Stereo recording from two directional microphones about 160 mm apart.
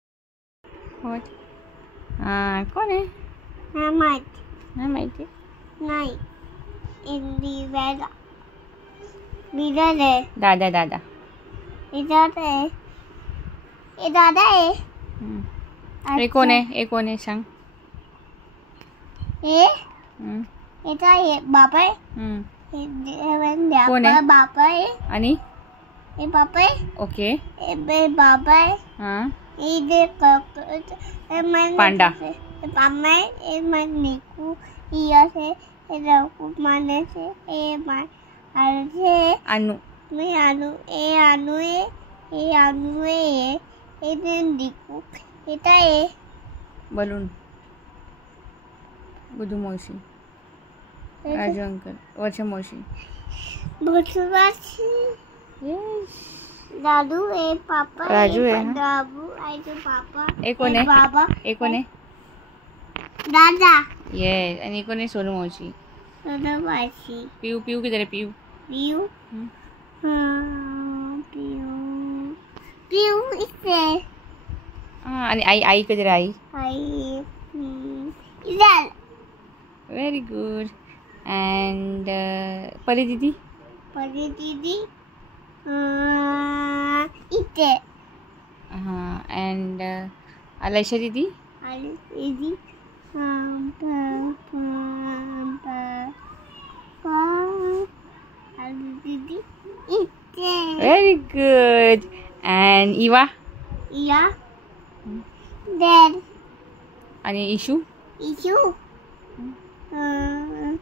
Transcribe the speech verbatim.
हा कोण आहे? नाही माहिती. नाही माहिती? नाही. इंडिया आहे. दादा दादा इधर आहे. हे दादा आहे. हे कोण आहे? हे कोण आहे सांग. हे याचा हे बाप आहे. कोण आहे? बाप आहे. आणि हे बाप आहे. ओके. हे बाप आहे. हां हे पांडा. हे पांडा आहे. हे मनिकू इया से हे रकू माने से हे मा आले अनु मैं अनु ए अनु है. हे अनु है. हे दिकू येता है. बलून गुदू मौसी राजू अंकल वर्षा मौसी दादू है. पापा राजू है. दादू आयचे पापा. एक कोण आहे? बाबा. एक कोण आहे? दादा. येस. आणि एक कोण आहे? सोनू मौसी. सोनू मौसी. पियू पियू किधर है? पियू पियू हां पियू पियू इथे. हां आणि आई आई किधर है? आई आई इधर. Very good. एंड परी दीदी. परी दीदी इथे. हाँ एंड अलाइशा दीदी. अलाइशा दीदी दीदी इथे. Very good. And Eva. Eva देर. आणि इशू. इशू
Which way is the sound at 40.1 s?
85° right.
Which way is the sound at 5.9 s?
5° right (ahead or behind).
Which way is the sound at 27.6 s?
90° right.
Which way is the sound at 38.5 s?
80° right.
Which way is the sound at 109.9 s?
80° right.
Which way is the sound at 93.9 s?
60° right (ahead or behind).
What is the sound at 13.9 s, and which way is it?
A child's voice, 35° left (ahead or behind).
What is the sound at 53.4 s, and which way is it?
Speech, 90° right.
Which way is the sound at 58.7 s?
5° right (ahead or behind).